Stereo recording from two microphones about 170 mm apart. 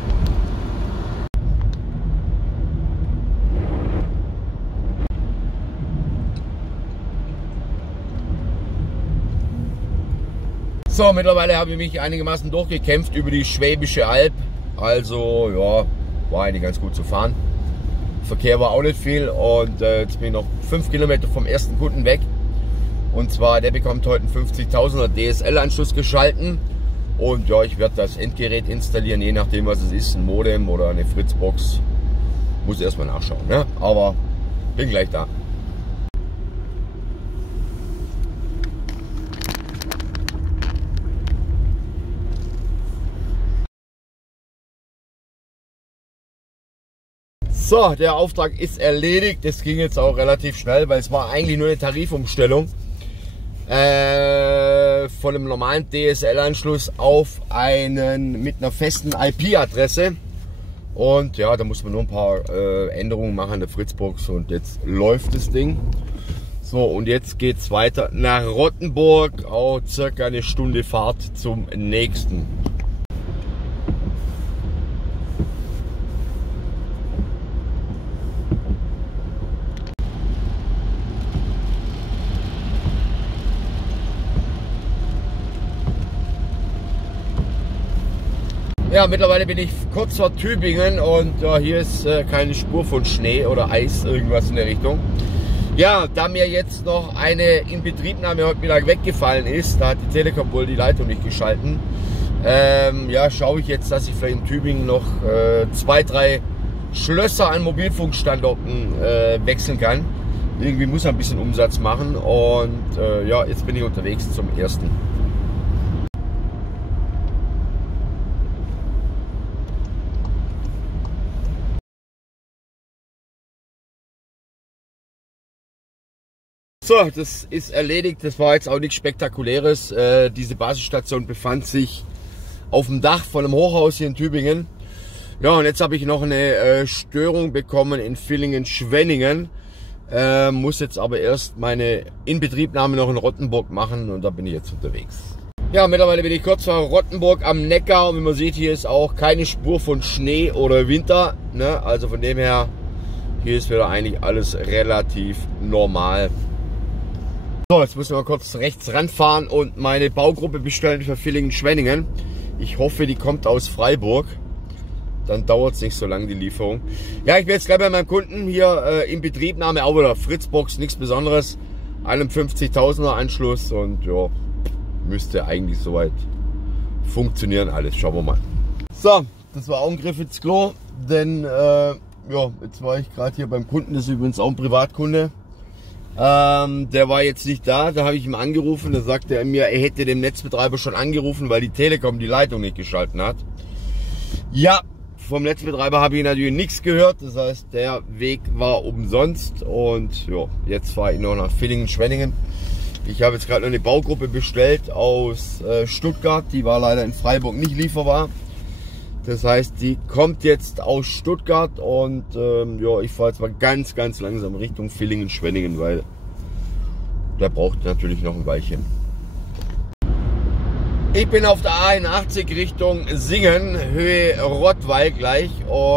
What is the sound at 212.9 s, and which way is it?
Speech, 15° right (ahead or behind).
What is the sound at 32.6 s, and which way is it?
Speech, 15° right (ahead or behind).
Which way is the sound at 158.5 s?
15° right (ahead or behind).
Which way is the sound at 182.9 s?
20° right (ahead or behind).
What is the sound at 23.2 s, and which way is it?
Speech, 15° right (ahead or behind).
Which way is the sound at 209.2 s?
15° right (ahead or behind).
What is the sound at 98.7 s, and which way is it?
Speech, 10° right (ahead or behind).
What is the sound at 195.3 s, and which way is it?
Speech, 5° right (ahead or behind).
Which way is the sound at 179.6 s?
20° right (ahead or behind).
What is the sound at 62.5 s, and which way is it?
Speech, 25° left (ahead or behind).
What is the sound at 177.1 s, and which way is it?
Speech, 15° right (ahead or behind).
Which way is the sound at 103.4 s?
10° right (ahead or behind).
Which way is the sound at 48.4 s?
10° right (ahead or behind).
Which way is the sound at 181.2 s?
20° right (ahead or behind).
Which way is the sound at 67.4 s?
35° left (ahead or behind).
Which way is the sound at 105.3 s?
25° left (ahead or behind).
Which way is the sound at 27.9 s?
15° right (ahead or behind).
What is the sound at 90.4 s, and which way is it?
Speech, 10° right (ahead or behind).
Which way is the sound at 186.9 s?
15° right (ahead or behind).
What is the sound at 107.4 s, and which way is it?
Speech, 10° right (ahead or behind).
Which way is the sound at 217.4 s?
15° right (ahead or behind).